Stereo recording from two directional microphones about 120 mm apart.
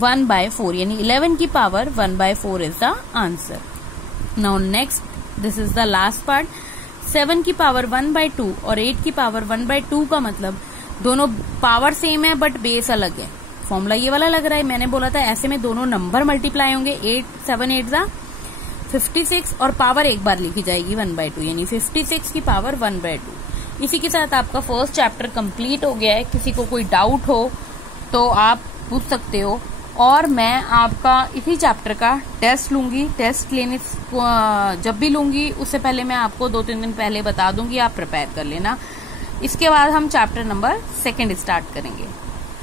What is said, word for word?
One by four, यानी eleven की power one by four is the answer. Now next, this is the last part. Seven की power one by two और eight की power one by two का मतलब दोनों power same है but base अलग है. फॉर्मूला ये वाला लग रहा है. मैंने बोला था ऐसे में दोनों नंबर मल्टीप्लाई होंगे. एट सेवन एट जा फिफ्टी सिक्स और पावर एक बार लिखी जाएगी वन बाय टू, यानी फिफ्टी सिक्स की पावर वन बाय टू. इसी के साथ आपका फर्स्ट चैप्टर कंप्लीट हो गया है. किसी को कोई डाउट हो तो आप पूछ सकते हो, और मैं आपका इसी चैप्टर का टेस्ट लूंगी. टेस्ट लेने जब भी लूंगी उससे पहले मैं आपको दो तीन दिन पहले बता दूंगी, आप प्रिपेयर कर लेना. इसके बाद हम चैप्टर नंबर सेकंड स्टार्ट करेंगे.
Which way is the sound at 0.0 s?
10° left (ahead or behind).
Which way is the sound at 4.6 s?
15° left (ahead or behind).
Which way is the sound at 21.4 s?
20° left (ahead or behind).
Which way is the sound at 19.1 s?
20° left (ahead or behind).